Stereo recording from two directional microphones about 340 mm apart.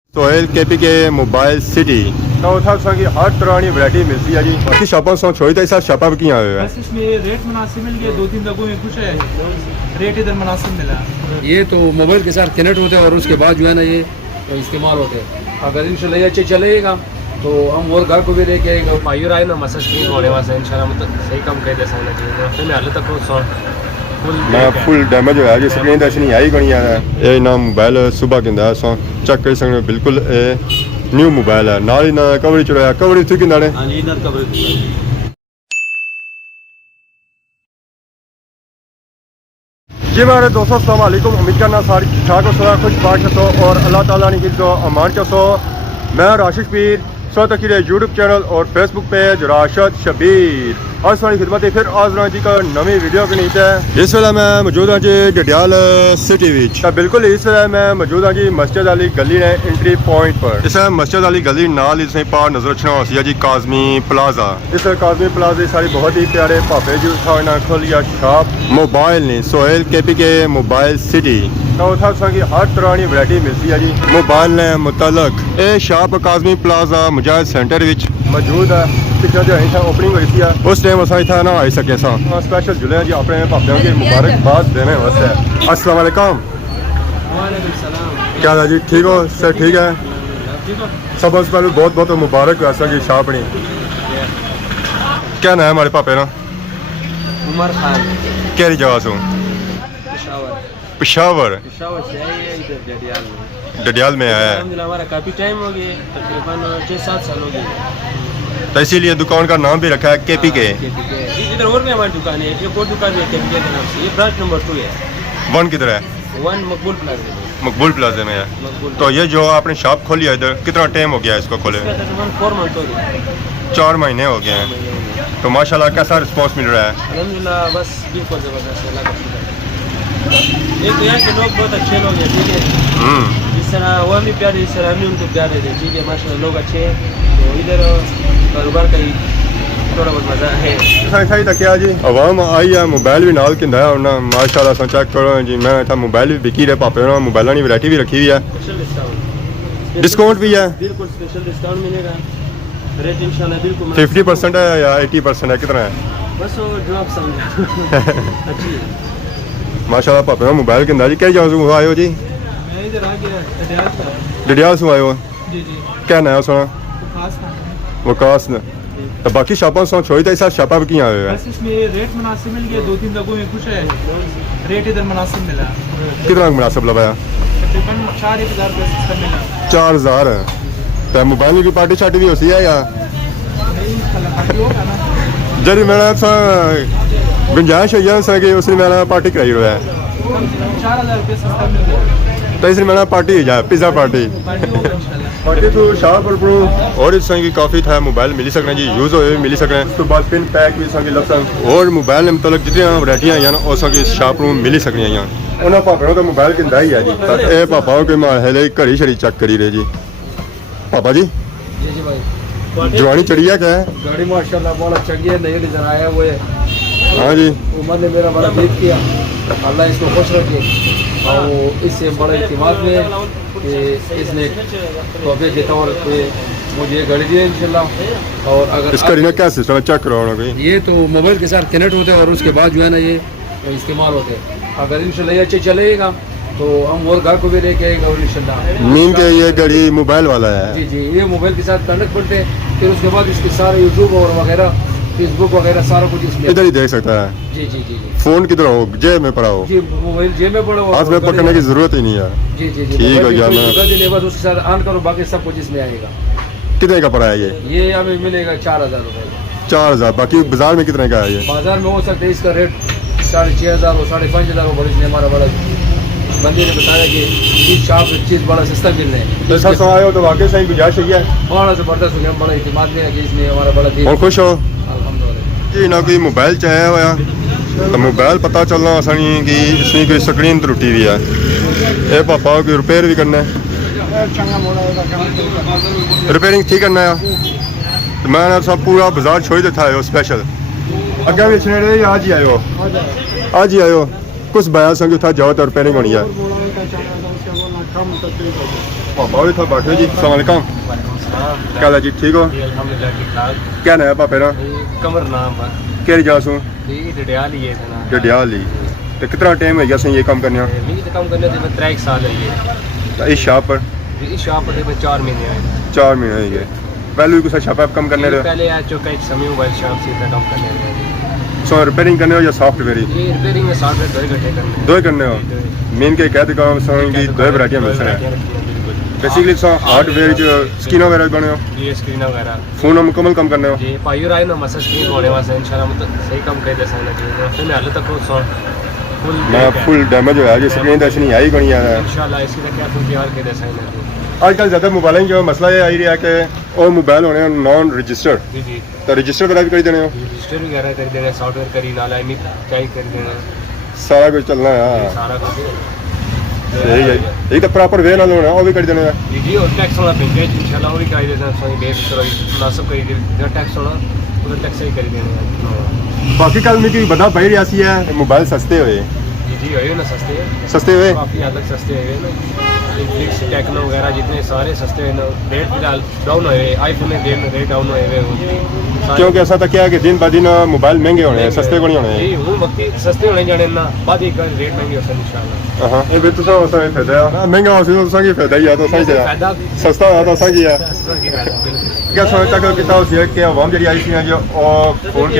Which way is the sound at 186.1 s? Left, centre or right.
Centre.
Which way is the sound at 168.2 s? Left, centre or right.
Centre.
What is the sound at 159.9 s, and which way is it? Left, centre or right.
Speech, centre.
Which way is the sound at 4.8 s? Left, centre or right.
Centre.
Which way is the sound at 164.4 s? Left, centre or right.
Centre.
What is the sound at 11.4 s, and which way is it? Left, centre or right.
Speech, right.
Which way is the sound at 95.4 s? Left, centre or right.
Centre.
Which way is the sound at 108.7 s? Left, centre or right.
Centre.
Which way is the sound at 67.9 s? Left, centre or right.
Centre.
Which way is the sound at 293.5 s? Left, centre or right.
Centre.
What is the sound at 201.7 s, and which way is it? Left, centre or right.
Speech, centre.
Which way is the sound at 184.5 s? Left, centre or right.
Centre.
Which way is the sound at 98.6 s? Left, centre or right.
Centre.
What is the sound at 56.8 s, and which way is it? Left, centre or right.
Speech, centre.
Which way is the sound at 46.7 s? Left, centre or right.
Centre.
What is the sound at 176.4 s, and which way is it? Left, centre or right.
Speech, centre.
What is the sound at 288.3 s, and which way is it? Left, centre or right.
Speech, centre.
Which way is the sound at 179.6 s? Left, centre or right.
Centre.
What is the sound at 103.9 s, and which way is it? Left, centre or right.
Speech, centre.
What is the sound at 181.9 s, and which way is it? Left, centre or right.
Speech, centre.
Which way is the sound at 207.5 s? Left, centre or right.
Centre.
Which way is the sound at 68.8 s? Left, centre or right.
Centre.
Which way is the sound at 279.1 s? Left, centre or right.
Centre.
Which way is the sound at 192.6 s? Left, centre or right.
Centre.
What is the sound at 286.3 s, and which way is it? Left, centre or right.
Speech, centre.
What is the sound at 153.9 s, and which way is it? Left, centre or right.
Speech, centre.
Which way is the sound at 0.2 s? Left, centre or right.
Centre.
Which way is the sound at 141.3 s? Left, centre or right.
Centre.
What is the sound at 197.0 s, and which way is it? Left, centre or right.
Speech, centre.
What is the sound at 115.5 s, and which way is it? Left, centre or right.
Speech, centre.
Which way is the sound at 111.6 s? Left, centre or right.
Centre.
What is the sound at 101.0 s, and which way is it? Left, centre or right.
Speech, centre.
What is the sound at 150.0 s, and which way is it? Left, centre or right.
Speech, centre.